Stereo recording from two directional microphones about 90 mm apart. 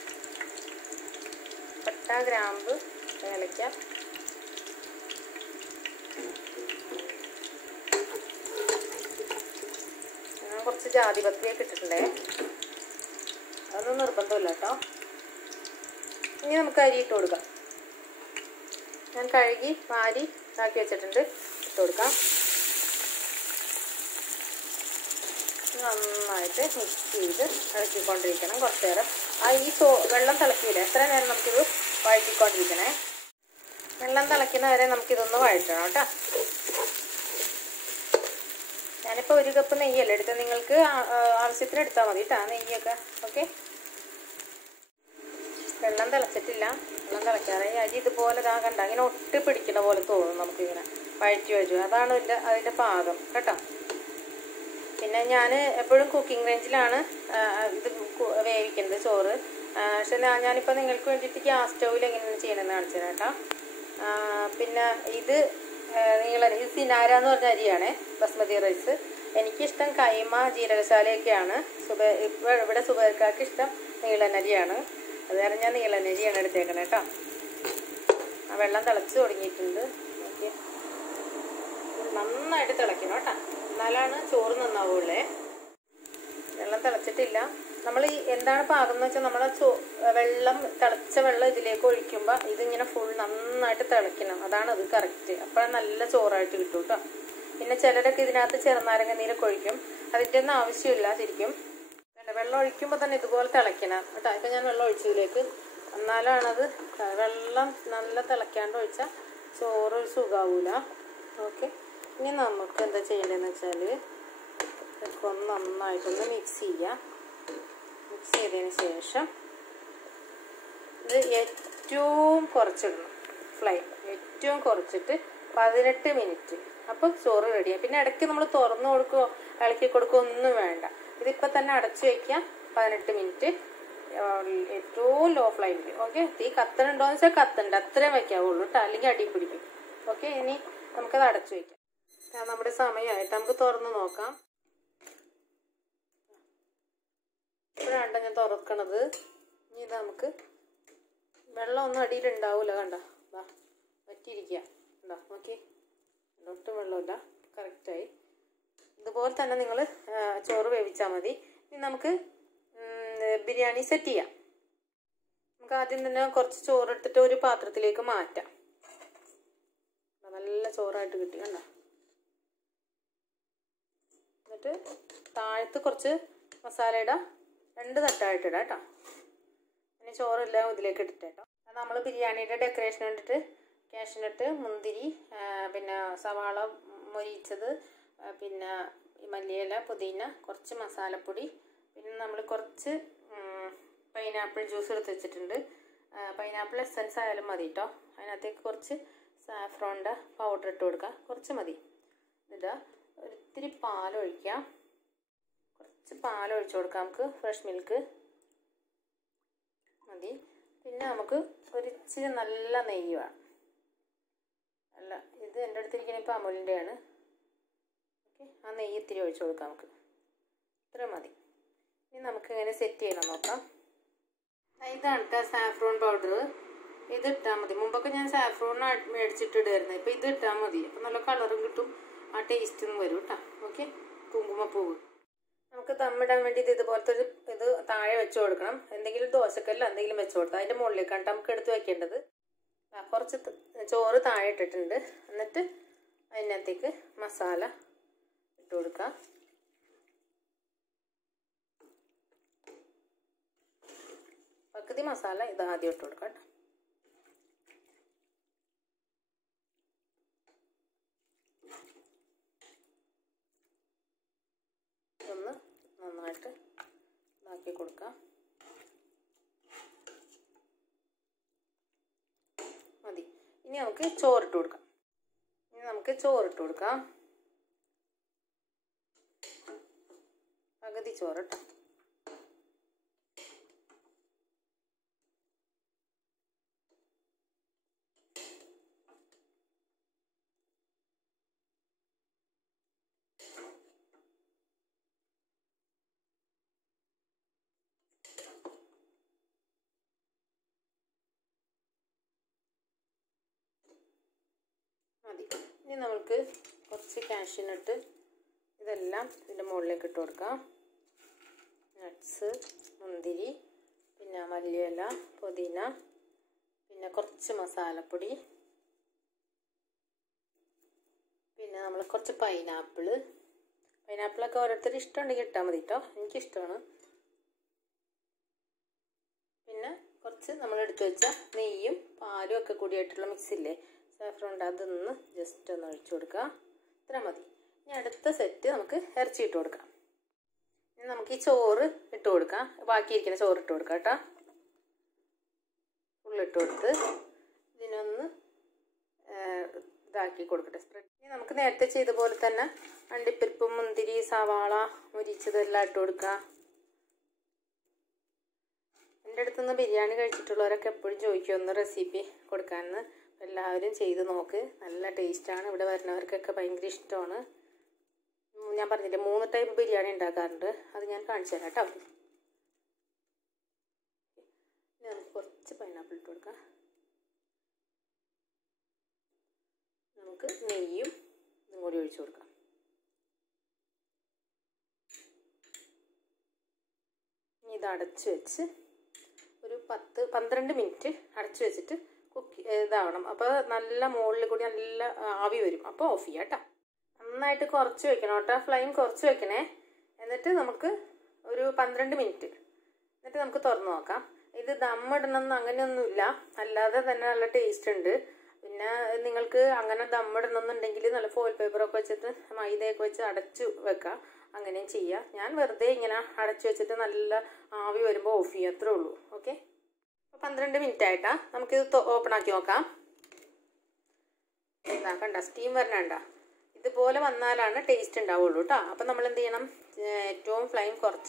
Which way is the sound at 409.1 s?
25° left (ahead or behind).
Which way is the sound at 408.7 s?
25° left (ahead or behind).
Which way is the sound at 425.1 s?
15° left (ahead or behind).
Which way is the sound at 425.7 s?
5° left (ahead or behind).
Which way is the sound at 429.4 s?
15° left (ahead or behind).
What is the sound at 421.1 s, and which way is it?
A woman's voice, 5° left (ahead or behind).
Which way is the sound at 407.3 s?
25° left (ahead or behind).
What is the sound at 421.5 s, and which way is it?
A woman's voice, 25° left (ahead or behind).